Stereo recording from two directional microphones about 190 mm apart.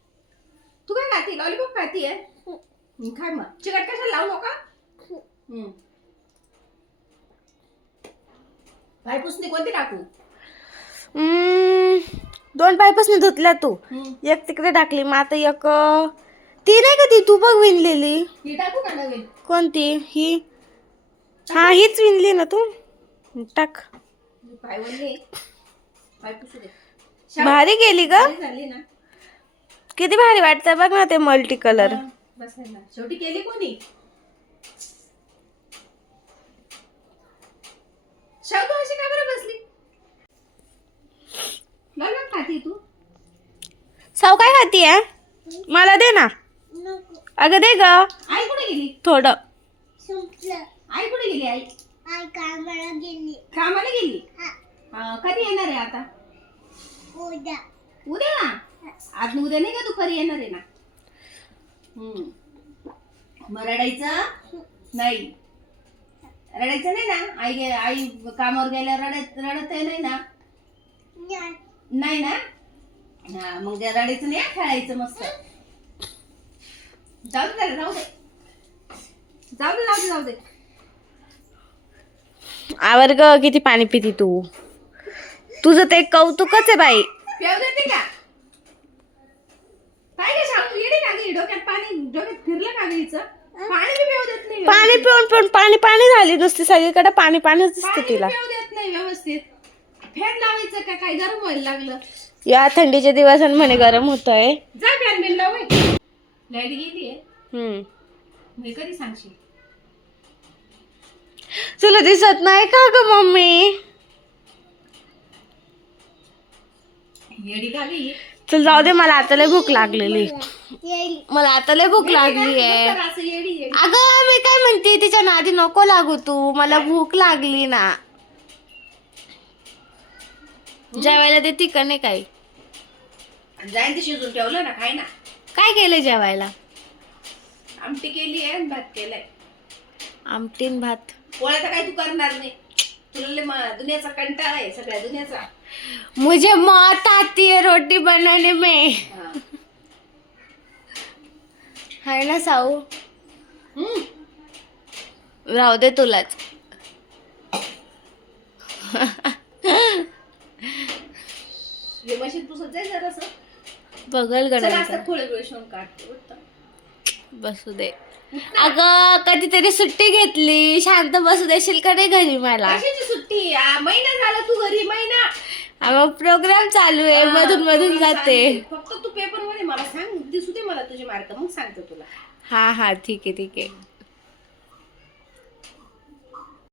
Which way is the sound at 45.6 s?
5° right (ahead or behind).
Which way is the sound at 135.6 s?
35° left (ahead or behind).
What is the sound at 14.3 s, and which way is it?
A woman's voice, 5° right (ahead or behind).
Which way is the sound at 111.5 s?
5° right (ahead or behind).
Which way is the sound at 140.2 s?
35° left (ahead or behind).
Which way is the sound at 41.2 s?
10° right (ahead or behind).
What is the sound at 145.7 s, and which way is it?
Speech, 30° left (ahead or behind).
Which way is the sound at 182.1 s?
25° left (ahead or behind).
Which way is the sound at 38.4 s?
15° right (ahead or behind).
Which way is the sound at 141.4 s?
15° right (ahead or behind).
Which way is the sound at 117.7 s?
5° right (ahead or behind).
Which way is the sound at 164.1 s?
25° left (ahead or behind).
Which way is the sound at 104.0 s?
30° right (ahead or behind).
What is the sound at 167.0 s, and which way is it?
A woman's voice, 25° left (ahead or behind).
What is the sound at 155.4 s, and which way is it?
Speech, 25° left (ahead or behind).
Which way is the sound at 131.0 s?
35° left (ahead or behind).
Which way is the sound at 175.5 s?
25° left (ahead or behind).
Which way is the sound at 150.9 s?
20° left (ahead or behind).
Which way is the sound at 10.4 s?
10° right (ahead or behind).